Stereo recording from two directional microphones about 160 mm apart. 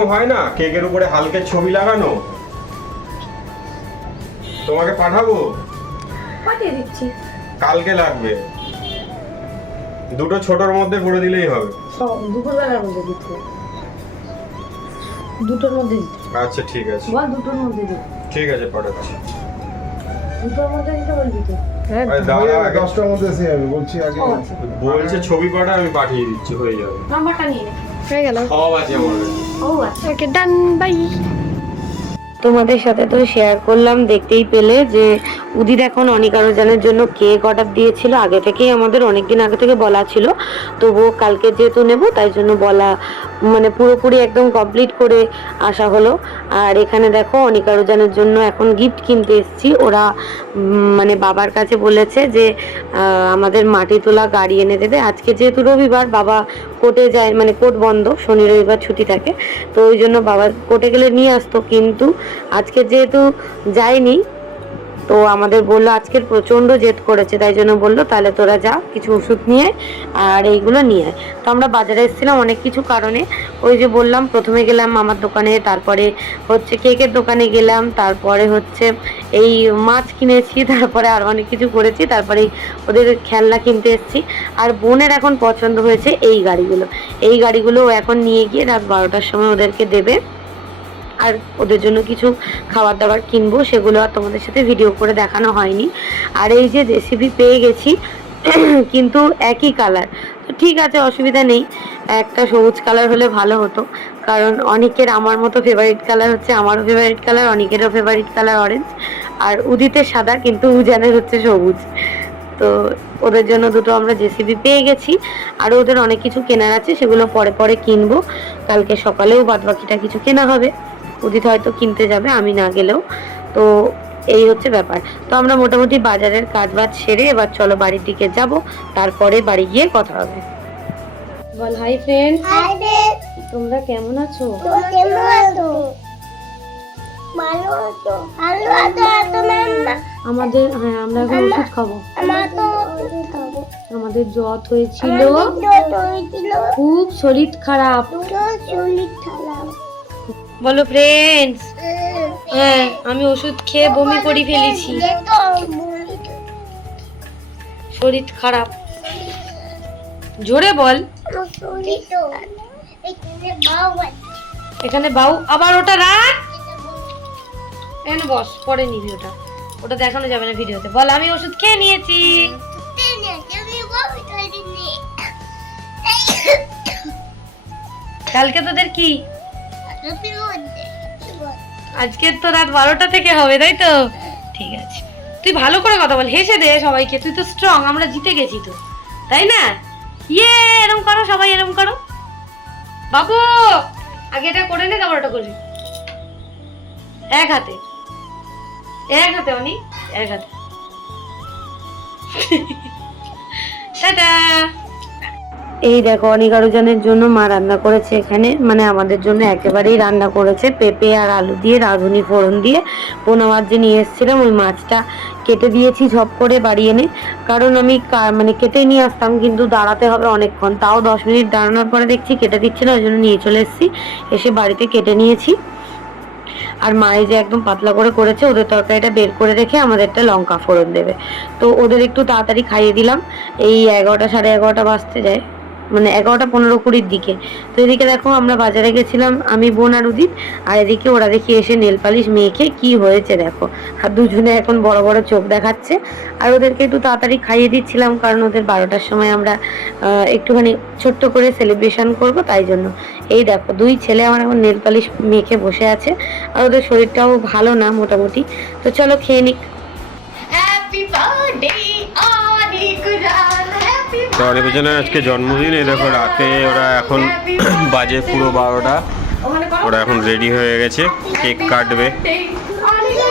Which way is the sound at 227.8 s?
30° right (ahead or behind).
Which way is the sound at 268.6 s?
15° left (ahead or behind).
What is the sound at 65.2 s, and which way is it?
Speech, 15° right (ahead or behind).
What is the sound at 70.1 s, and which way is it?
Speech, 40° right (ahead or behind).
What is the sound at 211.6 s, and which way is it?
Speech, 15° right (ahead or behind).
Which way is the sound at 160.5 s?
5° left (ahead or behind).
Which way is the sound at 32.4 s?
30° right (ahead or behind).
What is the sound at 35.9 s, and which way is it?
Speech, 40° right (ahead or behind).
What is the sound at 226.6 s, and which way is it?
A woman's voice, 30° right (ahead or behind).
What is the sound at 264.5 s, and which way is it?
Speech, 5° left (ahead or behind).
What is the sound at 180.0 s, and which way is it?
A child's voice, 20° right (ahead or behind).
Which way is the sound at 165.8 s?
Centre (ahead or behind).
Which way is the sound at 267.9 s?
5° right (ahead or behind).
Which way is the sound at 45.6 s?
35° right (ahead or behind).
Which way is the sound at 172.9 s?
20° right (ahead or behind).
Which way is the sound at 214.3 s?
35° right (ahead or behind).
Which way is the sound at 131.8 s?
25° left (ahead or behind).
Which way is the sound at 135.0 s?
Centre (ahead or behind).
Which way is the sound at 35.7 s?
55° right (ahead or behind).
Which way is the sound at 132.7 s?
20° right (ahead or behind).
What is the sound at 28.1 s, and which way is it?
Speech, 15° right (ahead or behind).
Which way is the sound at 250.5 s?
25° right (ahead or behind).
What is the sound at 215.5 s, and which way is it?
A woman's voice, 20° right (ahead or behind).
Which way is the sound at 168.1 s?
30° right (ahead or behind).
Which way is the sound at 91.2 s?
35° right (ahead or behind).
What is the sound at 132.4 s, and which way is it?
Speech, 20° right (ahead or behind).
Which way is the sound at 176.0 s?
20° right (ahead or behind).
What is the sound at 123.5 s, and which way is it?
Speech, 15° right (ahead or behind).